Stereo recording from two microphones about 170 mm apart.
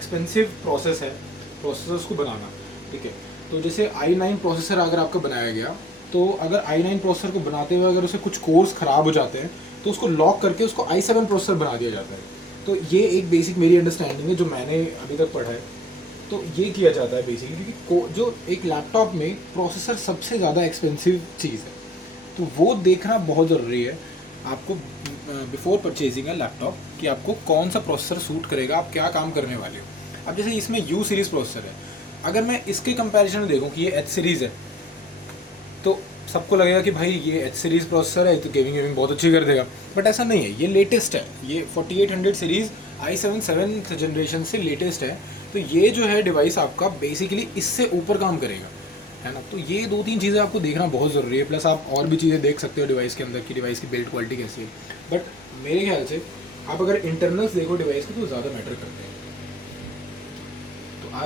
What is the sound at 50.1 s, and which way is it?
A man's voice, 80° left.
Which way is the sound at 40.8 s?
45° left (ahead or behind).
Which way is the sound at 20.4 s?
50° left (ahead or behind).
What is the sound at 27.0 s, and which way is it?
Speech, 60° left (ahead or behind).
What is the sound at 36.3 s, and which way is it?
Speech, 90° left.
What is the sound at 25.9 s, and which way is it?
Speech, 35° left (ahead or behind).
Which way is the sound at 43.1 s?
50° left (ahead or behind).